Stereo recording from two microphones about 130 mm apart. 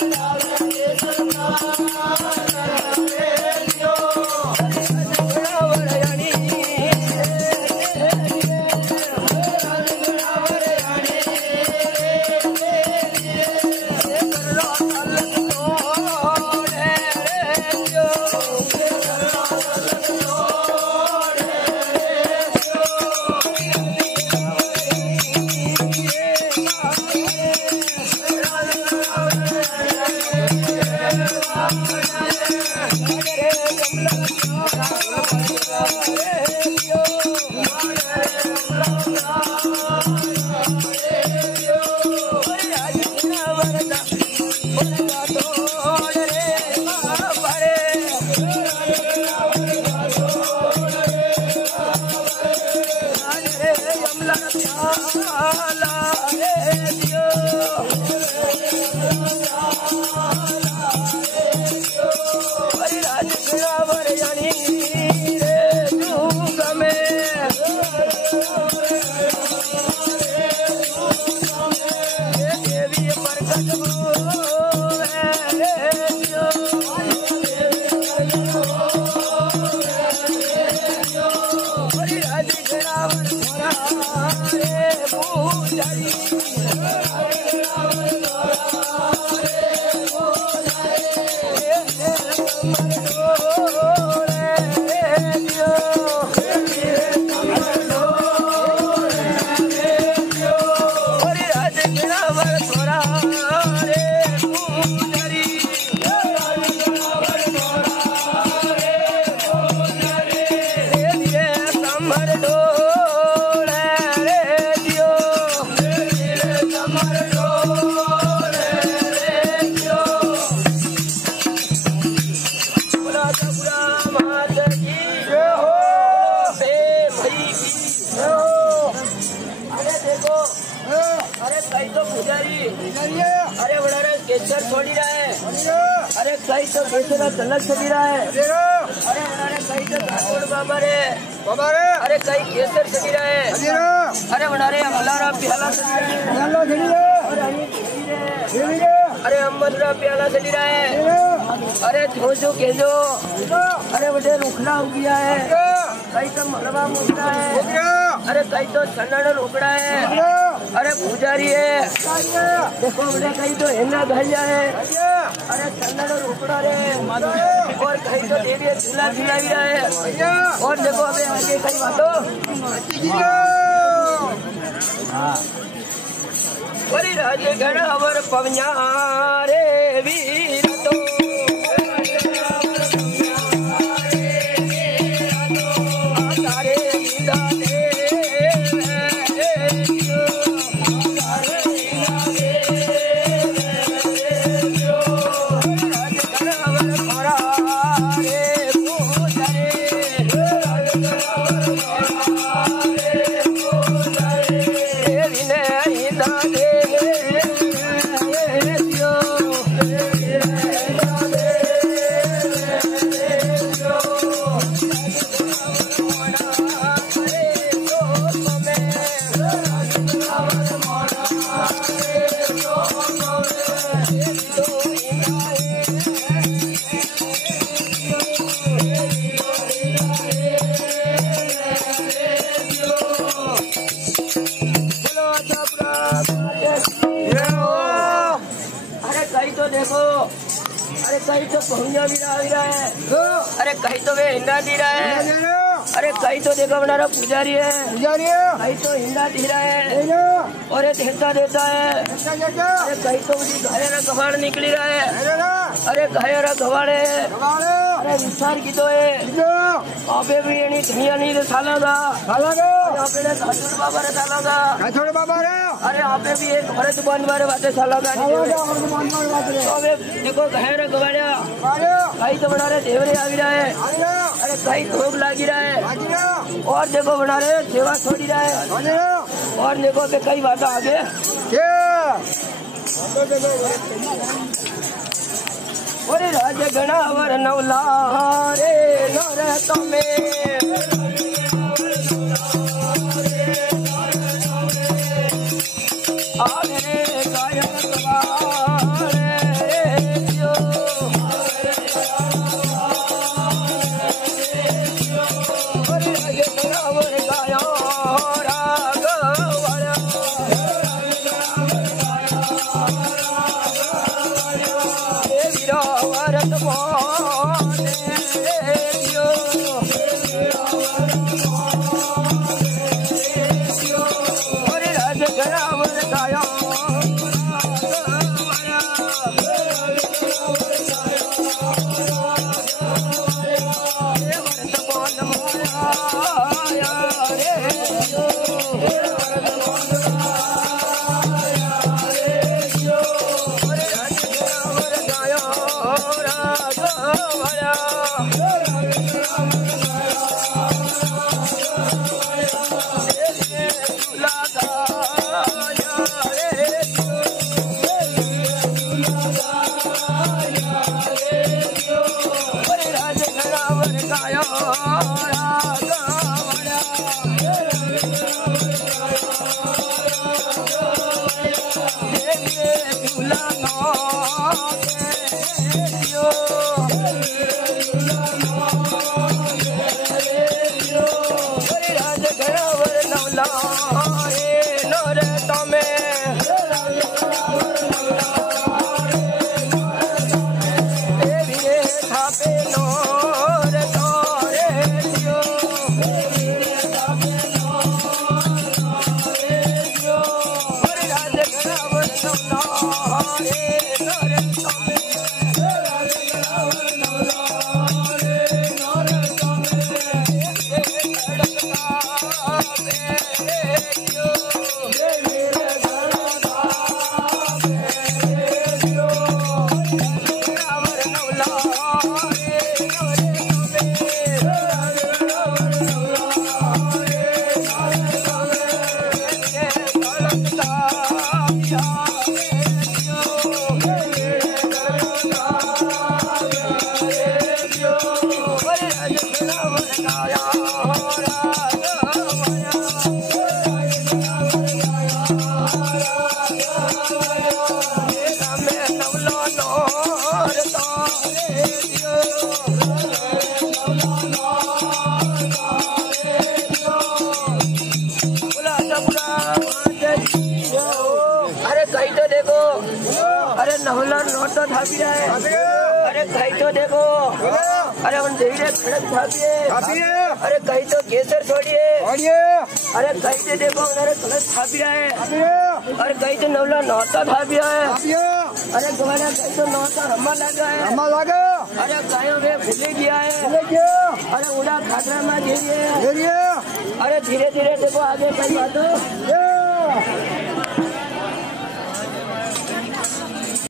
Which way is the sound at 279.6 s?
35° left (ahead or behind).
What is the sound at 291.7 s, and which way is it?
Music, 75° right (ahead or behind).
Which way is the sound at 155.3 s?
5° right (ahead or behind).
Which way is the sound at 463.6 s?
5° left (ahead or behind).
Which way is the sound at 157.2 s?
10° right (ahead or behind).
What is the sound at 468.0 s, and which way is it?
Speech, 10° left (ahead or behind).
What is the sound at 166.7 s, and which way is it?
A man's voice, 20° right (ahead or behind).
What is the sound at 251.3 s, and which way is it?
Music, 20° left (ahead or behind).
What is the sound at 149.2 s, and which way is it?
Speech, 5° left (ahead or behind).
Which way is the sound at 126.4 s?
30° right (ahead or behind).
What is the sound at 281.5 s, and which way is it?
Speech, 10° right (ahead or behind).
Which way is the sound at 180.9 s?
85° left.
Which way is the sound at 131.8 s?
40° right (ahead or behind).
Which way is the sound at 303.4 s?
50° right (ahead or behind).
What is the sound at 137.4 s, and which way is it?
A man's voice, 20° right (ahead or behind).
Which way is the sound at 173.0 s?
5° right (ahead or behind).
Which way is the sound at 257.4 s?
25° right (ahead or behind).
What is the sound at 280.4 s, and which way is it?
A man's voice, 25° left (ahead or behind).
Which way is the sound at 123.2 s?
25° right (ahead or behind).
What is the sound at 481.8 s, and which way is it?
Speech, 40° right (ahead or behind).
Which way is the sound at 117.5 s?
5° right (ahead or behind).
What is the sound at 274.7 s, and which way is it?
Speech, 15° right (ahead or behind).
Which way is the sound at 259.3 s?
20° right (ahead or behind).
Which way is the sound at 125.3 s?
10° right (ahead or behind).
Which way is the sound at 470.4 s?
25° right (ahead or behind).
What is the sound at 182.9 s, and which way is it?
Music, 75° left (ahead or behind).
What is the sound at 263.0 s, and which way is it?
Speech, 20° right (ahead or behind).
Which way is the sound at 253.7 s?
5° right (ahead or behind).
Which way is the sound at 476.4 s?
25° left (ahead or behind).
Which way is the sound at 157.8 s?
Centre (ahead or behind).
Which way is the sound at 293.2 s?
60° right (ahead or behind).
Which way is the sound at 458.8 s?
40° right (ahead or behind).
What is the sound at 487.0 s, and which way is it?
Speech, 45° right (ahead or behind).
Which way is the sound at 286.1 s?
20° left (ahead or behind).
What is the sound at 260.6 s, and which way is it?
Music, 20° left (ahead or behind).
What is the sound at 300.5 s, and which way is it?
Music, 50° right (ahead or behind).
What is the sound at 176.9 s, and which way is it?
Speech, 15° left (ahead or behind).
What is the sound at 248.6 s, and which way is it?
Speech, 35° left (ahead or behind).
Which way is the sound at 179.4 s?
25° left (ahead or behind).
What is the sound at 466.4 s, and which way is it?
A man's voice, 25° left (ahead or behind).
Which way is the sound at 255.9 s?
10° right (ahead or behind).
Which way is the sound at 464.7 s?
35° left (ahead or behind).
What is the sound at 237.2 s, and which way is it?
Music, 15° right (ahead or behind).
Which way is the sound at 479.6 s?
30° right (ahead or behind).